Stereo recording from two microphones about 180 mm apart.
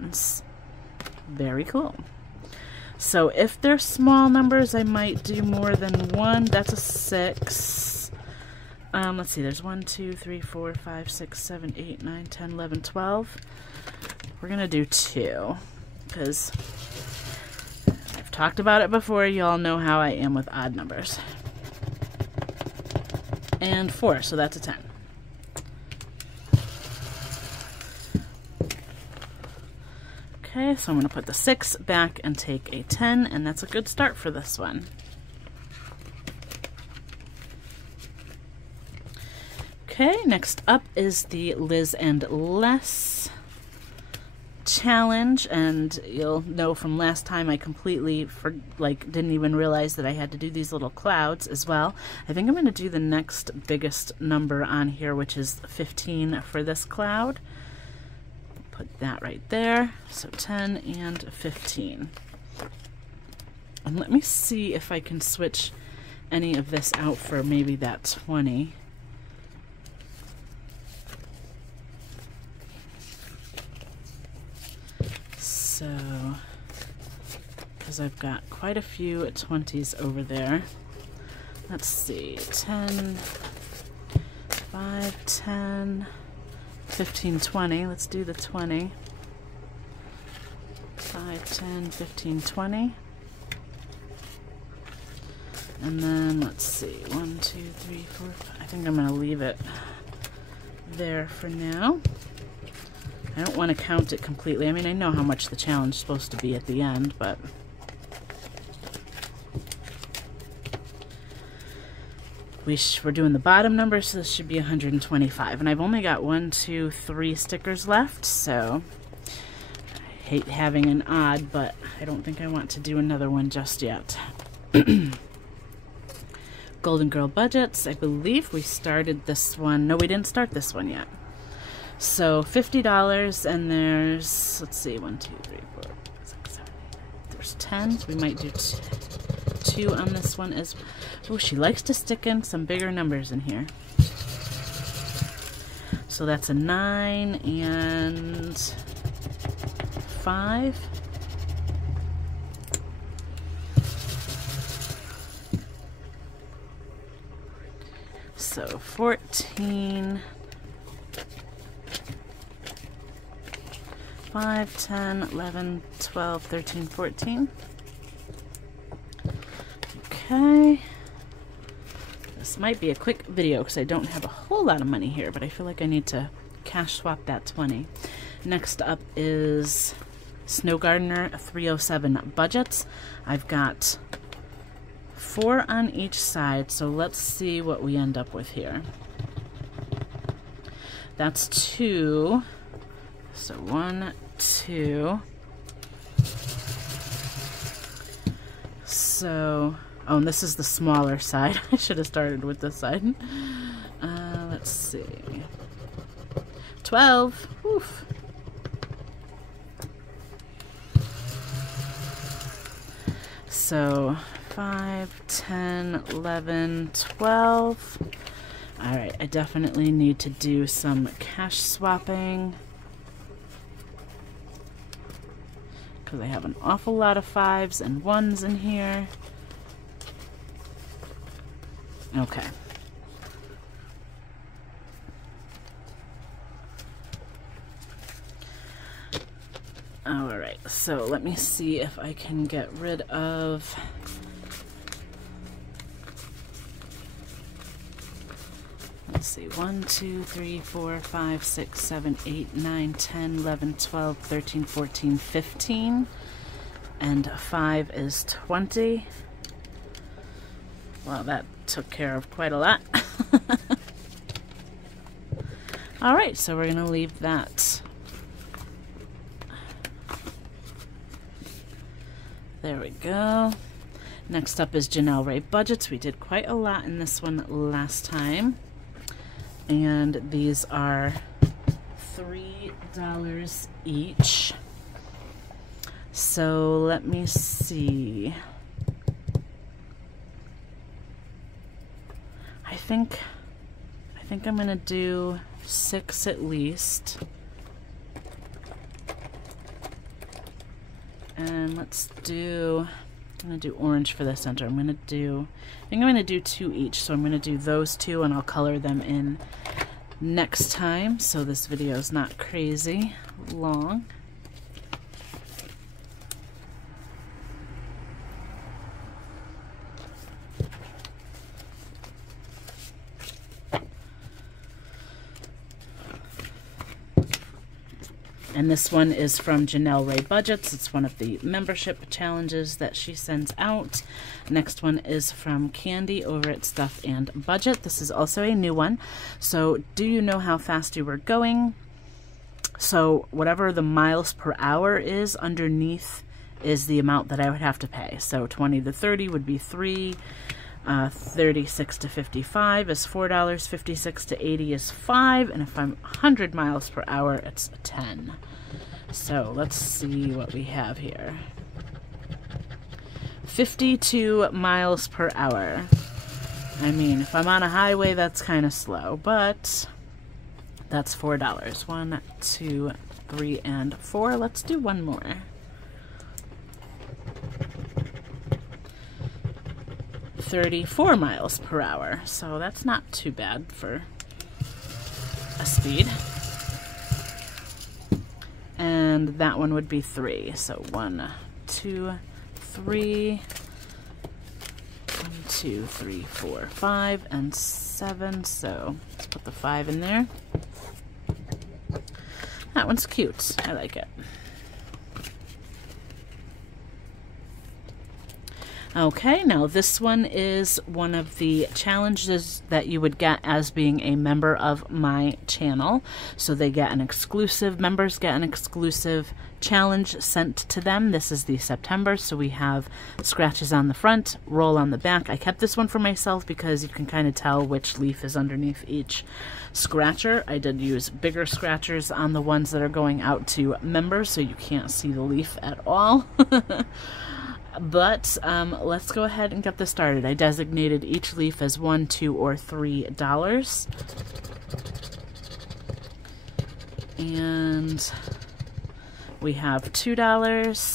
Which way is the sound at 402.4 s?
15° left (ahead or behind).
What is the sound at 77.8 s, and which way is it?
Speech, 30° left (ahead or behind).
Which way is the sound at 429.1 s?
10° left (ahead or behind).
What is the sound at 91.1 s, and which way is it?
Speech, 25° left (ahead or behind).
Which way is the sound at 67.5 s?
30° left (ahead or behind).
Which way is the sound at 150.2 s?
20° left (ahead or behind).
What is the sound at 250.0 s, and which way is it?
Speech, 40° left (ahead or behind).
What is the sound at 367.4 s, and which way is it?
Speech, 10° left (ahead or behind).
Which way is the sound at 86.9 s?
25° left (ahead or behind).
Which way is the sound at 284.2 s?
25° left (ahead or behind).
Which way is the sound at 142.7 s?
Centre (ahead or behind).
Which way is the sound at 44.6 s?
15° left (ahead or behind).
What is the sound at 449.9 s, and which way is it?
Speech, 5° left (ahead or behind).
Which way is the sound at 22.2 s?
Centre (ahead or behind).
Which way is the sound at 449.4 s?
15° left (ahead or behind).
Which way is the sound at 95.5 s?
20° left (ahead or behind).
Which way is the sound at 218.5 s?
35° left (ahead or behind).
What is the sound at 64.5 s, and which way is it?
Speech, 35° left (ahead or behind).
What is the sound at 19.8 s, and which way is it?
Speech, 10° left (ahead or behind).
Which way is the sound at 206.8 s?
25° left (ahead or behind).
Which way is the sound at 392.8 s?
30° left (ahead or behind).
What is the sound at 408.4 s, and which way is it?
Speech, 40° left (ahead or behind).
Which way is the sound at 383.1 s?
25° left (ahead or behind).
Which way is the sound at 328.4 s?
45° left (ahead or behind).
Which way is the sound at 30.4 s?
10° left (ahead or behind).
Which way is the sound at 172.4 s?
45° left (ahead or behind).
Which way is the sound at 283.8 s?
45° left (ahead or behind).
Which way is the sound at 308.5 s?
30° left (ahead or behind).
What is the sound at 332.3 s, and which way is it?
Speech, 50° left (ahead or behind).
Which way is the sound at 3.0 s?
10° left (ahead or behind).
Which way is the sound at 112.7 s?
25° left (ahead or behind).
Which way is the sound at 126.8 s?
40° left (ahead or behind).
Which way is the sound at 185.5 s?
10° left (ahead or behind).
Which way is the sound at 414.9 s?
15° left (ahead or behind).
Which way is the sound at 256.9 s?
30° left (ahead or behind).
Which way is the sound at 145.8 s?
5° left (ahead or behind).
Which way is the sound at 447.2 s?
20° left (ahead or behind).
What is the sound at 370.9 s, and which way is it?
Speech, 15° left (ahead or behind).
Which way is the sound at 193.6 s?
Centre (ahead or behind).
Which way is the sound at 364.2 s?
5° left (ahead or behind).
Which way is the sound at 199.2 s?
20° left (ahead or behind).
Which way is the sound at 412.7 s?
5° left (ahead or behind).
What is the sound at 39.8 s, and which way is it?
A woman's voice, 35° left (ahead or behind).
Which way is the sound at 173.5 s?
30° left (ahead or behind).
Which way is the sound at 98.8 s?
20° left (ahead or behind).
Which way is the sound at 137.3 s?
15° left (ahead or behind).